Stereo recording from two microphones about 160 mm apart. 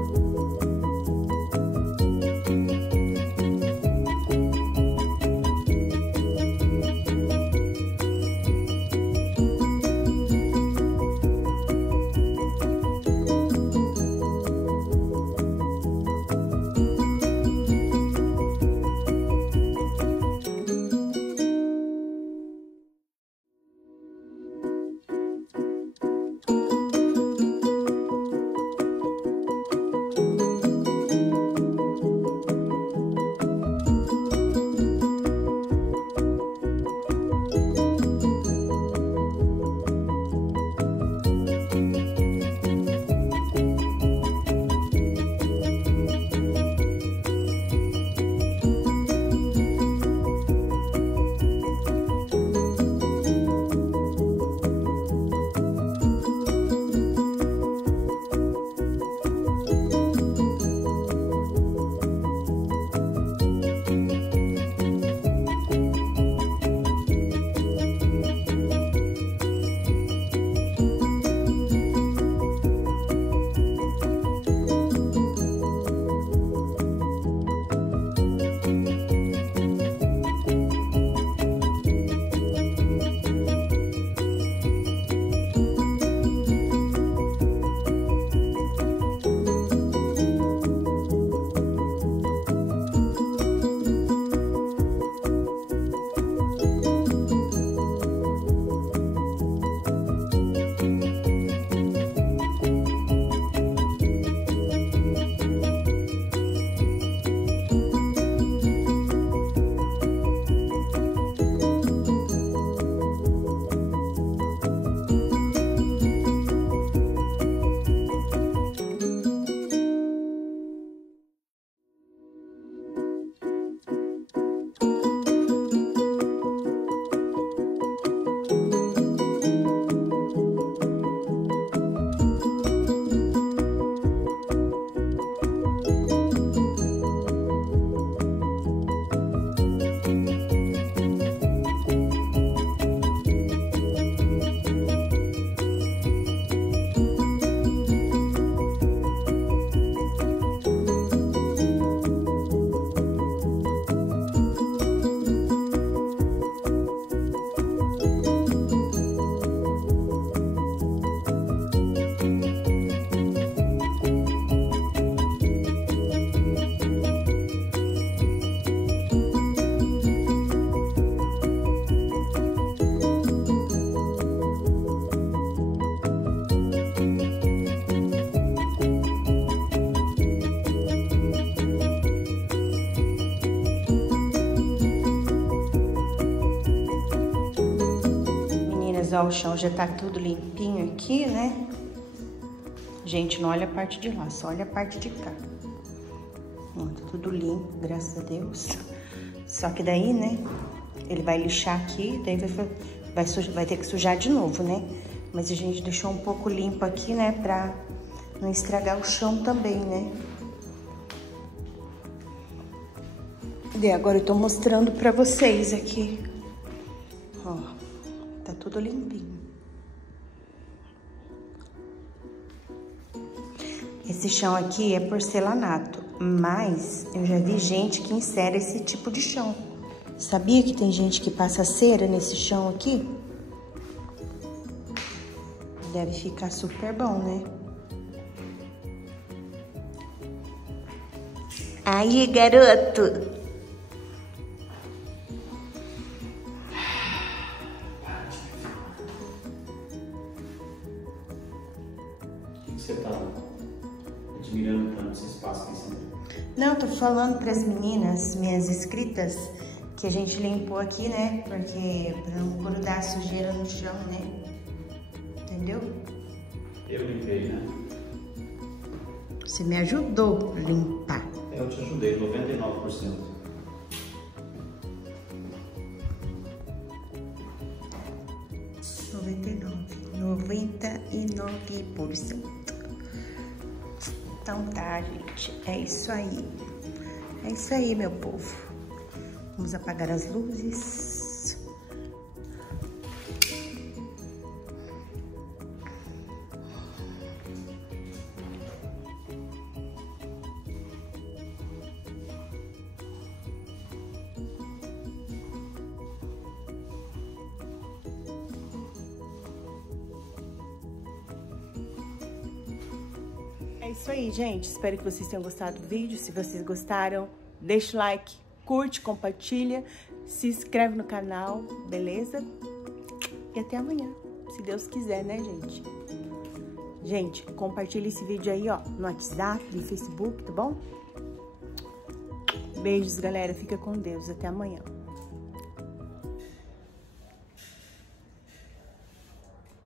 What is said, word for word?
Zosia, že Tá tudo limpinho aqui, né? Gente, não olha a parte de lá, só olha a parte de cá. Ó, tá tudo limpo, graças a Deus. Só que daí, né, ele vai lixar aqui, daí vai, vai, sujar, vai ter que sujar de novo, né? Mas a gente deixou um pouco limpo aqui, né, pra não estragar o chão também, né? E agora eu tô mostrando pra vocês aqui. Ó, tá tudo limpinho. Esse chão aqui é porcelanato, mas eu já vi gente que encera esse tipo de chão. Sabia que tem gente que passa cera nesse chão aqui? Deve ficar super bom, né? Aí, garoto! O que você tá admirando tanto esse espaço aqui em cima? Não, tô falando para as meninas, minhas inscritas, que a gente limpou aqui, né? Porque pra não grudar sujeira no chão, né? Entendeu? Eu limpei, né? Você me ajudou a limpar. Eu te ajudei, noventa e nove por cento. noventa e nove. noventa e nove por cento. Então tá, gente. É isso aí. É isso aí, meu povo. Vamos apagar as luzes. É isso aí, gente. Espero que vocês tenham gostado do vídeo. Se vocês gostaram, deixa o like, curte, compartilha, se inscreve no canal, beleza? E até amanhã, se Deus quiser, né, gente? Gente, compartilha esse vídeo aí, ó, no WhatsApp, no Facebook, tá bom? Beijos, galera. Fica com Deus. Até amanhã.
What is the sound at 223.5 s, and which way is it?
Music, 15° left (ahead or behind).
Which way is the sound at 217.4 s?
10° left (ahead or behind).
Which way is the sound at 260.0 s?
10° left (ahead or behind).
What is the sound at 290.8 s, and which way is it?
Music, 20° left (ahead or behind).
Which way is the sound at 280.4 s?
15° left (ahead or behind).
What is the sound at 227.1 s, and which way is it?
A woman's voice, 10° left (ahead or behind).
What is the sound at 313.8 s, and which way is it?
A woman's voice, 5° right (ahead or behind).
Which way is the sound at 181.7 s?
5° right (ahead or behind).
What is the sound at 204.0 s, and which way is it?
A woman's voice, 15° left (ahead or behind).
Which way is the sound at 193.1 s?
5° left (ahead or behind).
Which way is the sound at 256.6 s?
35° left (ahead or behind).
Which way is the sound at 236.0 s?
85° left.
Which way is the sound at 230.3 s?
35° left (ahead or behind).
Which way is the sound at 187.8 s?
5° left (ahead or behind).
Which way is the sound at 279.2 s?
20° left (ahead or behind).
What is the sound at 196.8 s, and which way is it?
Speech, 5° left (ahead or behind).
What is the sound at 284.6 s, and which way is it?
A woman's voice, 15° left (ahead or behind).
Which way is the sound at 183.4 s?
5° left (ahead or behind).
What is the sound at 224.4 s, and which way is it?
A woman's voice, centre (ahead or behind).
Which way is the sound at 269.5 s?
20° left (ahead or behind).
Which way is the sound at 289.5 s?
20° left (ahead or behind).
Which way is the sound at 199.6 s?
15° left (ahead or behind).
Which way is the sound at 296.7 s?
25° left (ahead or behind).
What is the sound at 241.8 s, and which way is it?
A woman's voice, 10° left (ahead or behind).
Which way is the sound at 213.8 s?
20° left (ahead or behind).